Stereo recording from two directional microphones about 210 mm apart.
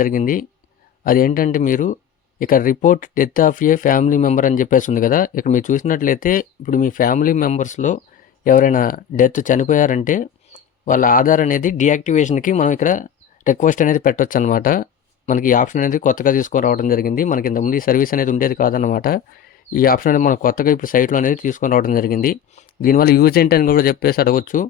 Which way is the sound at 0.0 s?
40° left (ahead or behind).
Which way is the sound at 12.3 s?
35° left (ahead or behind).